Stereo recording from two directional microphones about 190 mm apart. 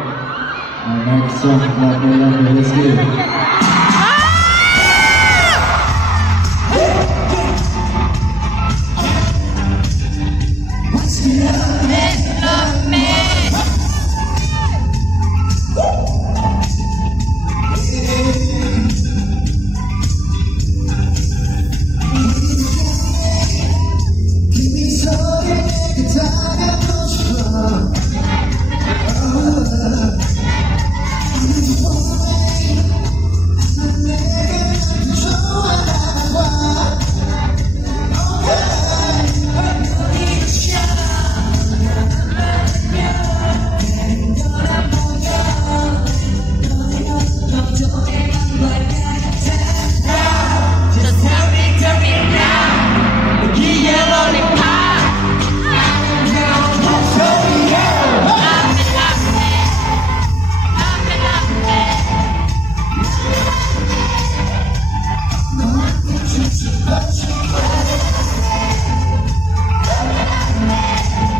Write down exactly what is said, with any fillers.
Next one, Gabriela Velasquez.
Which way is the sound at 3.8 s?
Centre (ahead or behind).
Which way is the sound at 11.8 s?
Centre (ahead or behind).